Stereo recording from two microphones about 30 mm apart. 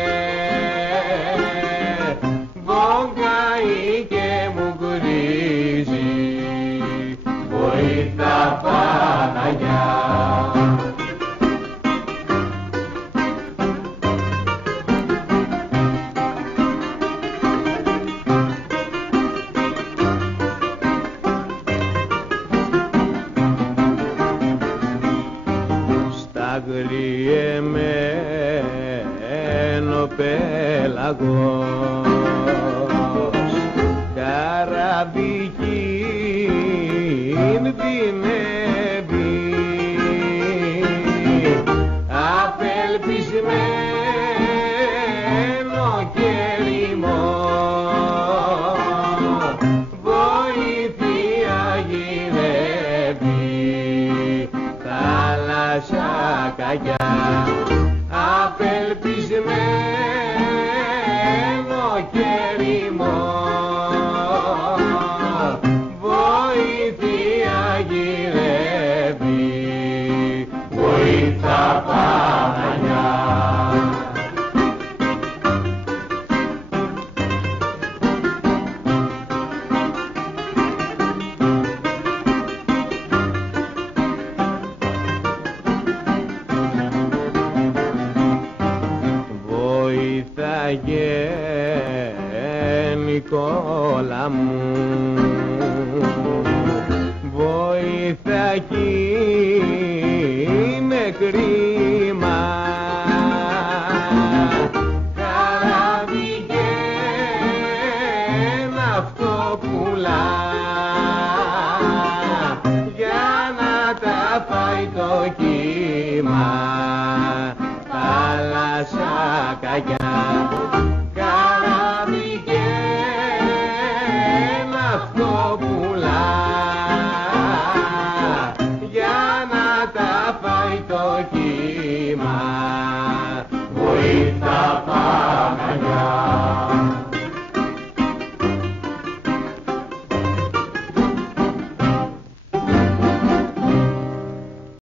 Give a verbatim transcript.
Αγριεμένο πέλαγος καράβι κινδυνεύει απελπισμένο και ρημό βοήθεια γυρεύει θάλασσα κακιά απελπισμένο και ρημό βοήθεια γυρεύει βοήθα Παναγιά. Νικόλα μου βοήθα κι είναι κρίμα καράβι και ναυτόπουλα για να τα φάει το κύμα θάλασσα κακιά βοήθα Παναγιά.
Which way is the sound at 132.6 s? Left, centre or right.
Centre.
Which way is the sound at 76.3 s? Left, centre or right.
Centre.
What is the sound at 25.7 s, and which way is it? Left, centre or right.
Music, centre.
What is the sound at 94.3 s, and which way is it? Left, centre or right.
Music, centre.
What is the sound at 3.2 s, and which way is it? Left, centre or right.
Music, centre.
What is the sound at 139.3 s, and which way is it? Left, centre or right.
Music, centre.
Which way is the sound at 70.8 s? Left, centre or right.
Centre.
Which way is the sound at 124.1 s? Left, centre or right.
Right.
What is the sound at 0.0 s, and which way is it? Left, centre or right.
Music, centre.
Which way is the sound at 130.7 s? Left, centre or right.
Centre.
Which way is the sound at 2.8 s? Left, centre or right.
Centre.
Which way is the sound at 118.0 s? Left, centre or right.
Centre.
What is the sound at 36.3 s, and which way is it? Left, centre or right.
Music, centre.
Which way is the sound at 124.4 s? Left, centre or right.
Centre.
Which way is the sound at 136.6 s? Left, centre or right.
Centre.